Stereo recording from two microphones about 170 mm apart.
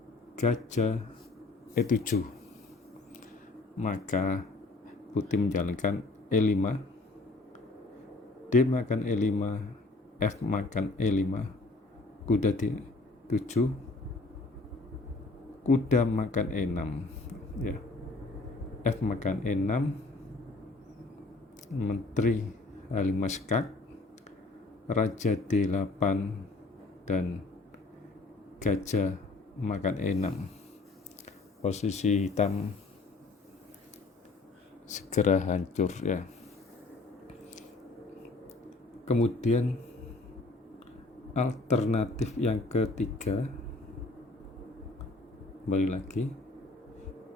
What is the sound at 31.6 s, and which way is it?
Speech, 40° left (ahead or behind).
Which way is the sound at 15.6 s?
45° left (ahead or behind).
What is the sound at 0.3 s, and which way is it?
Speech, 45° left (ahead or behind).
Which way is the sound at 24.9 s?
45° left (ahead or behind).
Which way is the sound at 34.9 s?
45° left (ahead or behind).